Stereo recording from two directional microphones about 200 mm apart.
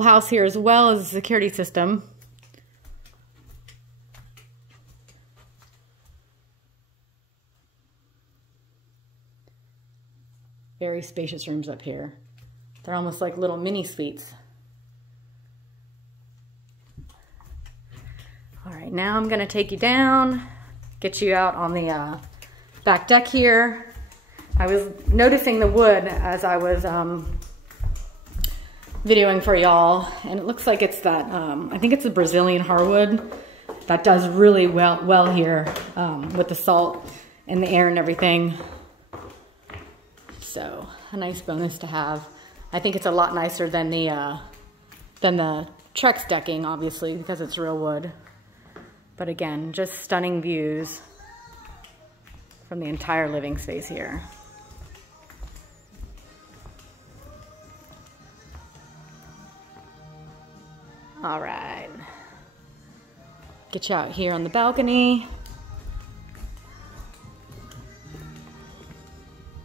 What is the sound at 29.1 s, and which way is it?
Speech, 25° right (ahead or behind).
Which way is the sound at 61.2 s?
10° right (ahead or behind).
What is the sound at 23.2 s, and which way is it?
A woman's voice, 20° right (ahead or behind).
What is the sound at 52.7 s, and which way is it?
Speech, 10° right (ahead or behind).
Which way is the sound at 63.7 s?
25° right (ahead or behind).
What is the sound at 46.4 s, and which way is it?
A woman's voice, 25° right (ahead or behind).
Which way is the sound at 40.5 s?
25° right (ahead or behind).